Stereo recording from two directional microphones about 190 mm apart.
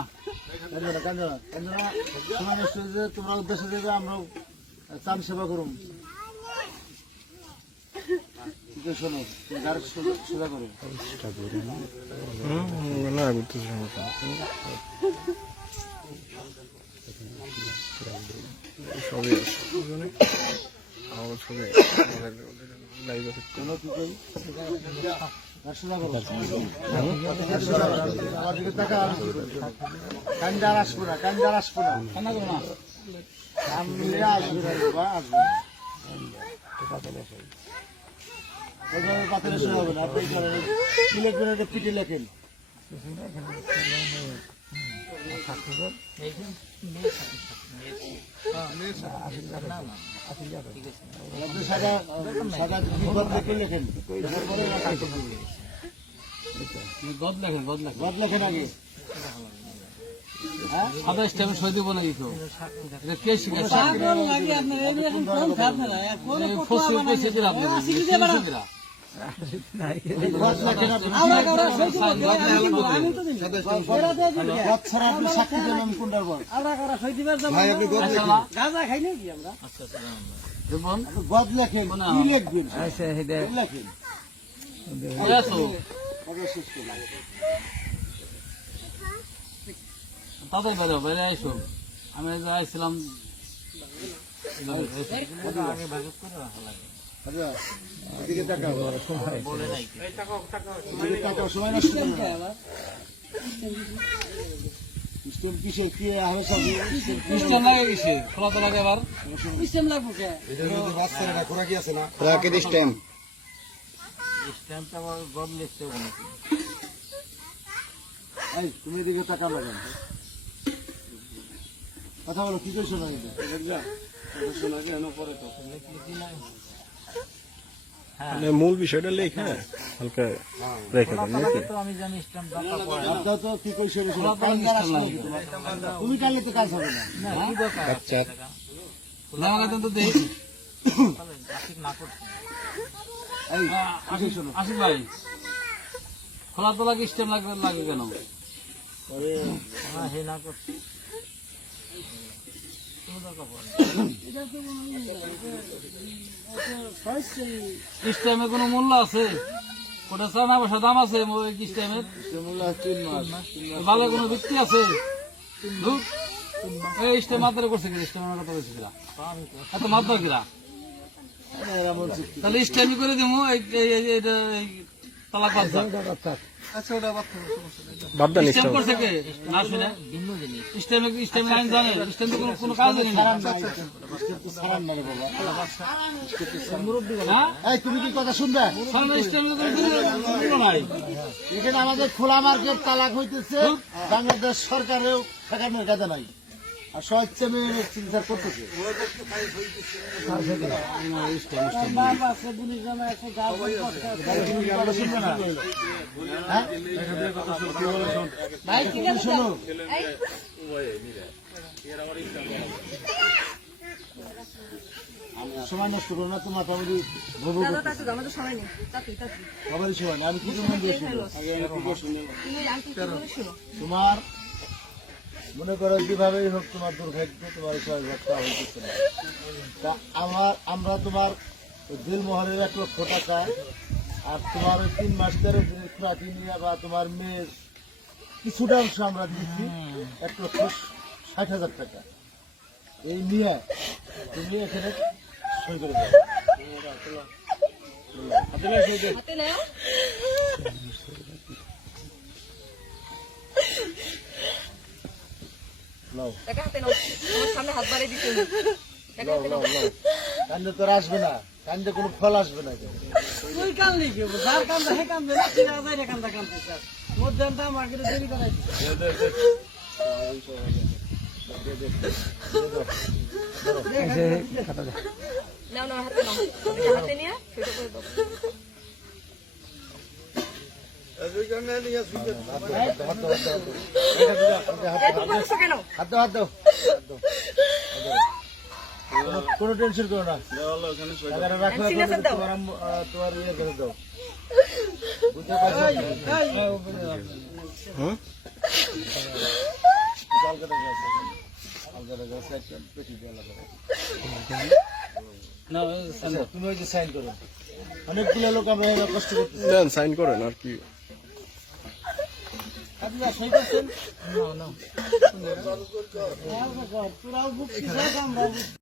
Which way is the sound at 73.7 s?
25° right (ahead or behind).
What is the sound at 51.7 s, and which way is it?
Speech, 40° right (ahead or behind).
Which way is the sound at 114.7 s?
5° left (ahead or behind).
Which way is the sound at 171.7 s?
35° right (ahead or behind).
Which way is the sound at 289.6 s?
20° right (ahead or behind).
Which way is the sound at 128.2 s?
Centre (ahead or behind).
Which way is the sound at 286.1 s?
20° right (ahead or behind).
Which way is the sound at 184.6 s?
35° right (ahead or behind).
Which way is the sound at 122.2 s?
30° right (ahead or behind).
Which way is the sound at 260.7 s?
20° right (ahead or behind).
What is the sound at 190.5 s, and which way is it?
A man's voice, 35° right (ahead or behind).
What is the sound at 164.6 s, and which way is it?
A man's voice, 20° right (ahead or behind).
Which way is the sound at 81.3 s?
30° right (ahead or behind).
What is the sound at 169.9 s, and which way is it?
Speech, 35° right (ahead or behind).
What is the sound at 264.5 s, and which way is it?
Speech, centre (ahead or behind).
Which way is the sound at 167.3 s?
30° right (ahead or behind).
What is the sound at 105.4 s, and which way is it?
Speech, 30° right (ahead or behind).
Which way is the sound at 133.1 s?
40° right (ahead or behind).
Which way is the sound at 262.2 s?
25° right (ahead or behind).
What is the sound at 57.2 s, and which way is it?
Speech, 40° right (ahead or behind).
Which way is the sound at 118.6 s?
35° right (ahead or behind).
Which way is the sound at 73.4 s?
45° right (ahead or behind).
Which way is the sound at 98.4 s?
35° right (ahead or behind).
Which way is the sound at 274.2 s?
Centre (ahead or behind).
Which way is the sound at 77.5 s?
40° right (ahead or behind).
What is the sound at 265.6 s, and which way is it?
Speech, 20° right (ahead or behind).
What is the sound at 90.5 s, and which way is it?
Speech, 35° right (ahead or behind).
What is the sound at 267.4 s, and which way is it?
Speech, 25° right (ahead or behind).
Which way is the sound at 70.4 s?
25° right (ahead or behind).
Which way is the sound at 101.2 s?
35° right (ahead or behind).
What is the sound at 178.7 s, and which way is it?
Speech, 40° right (ahead or behind).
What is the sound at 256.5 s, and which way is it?
Speech, centre (ahead or behind).